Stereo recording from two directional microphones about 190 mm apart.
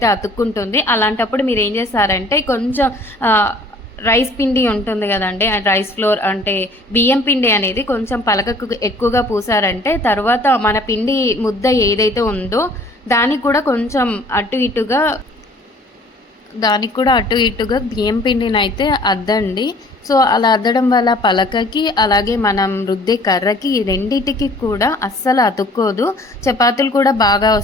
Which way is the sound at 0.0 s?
15° left (ahead or behind).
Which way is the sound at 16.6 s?
20° left (ahead or behind).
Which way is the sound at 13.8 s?
15° left (ahead or behind).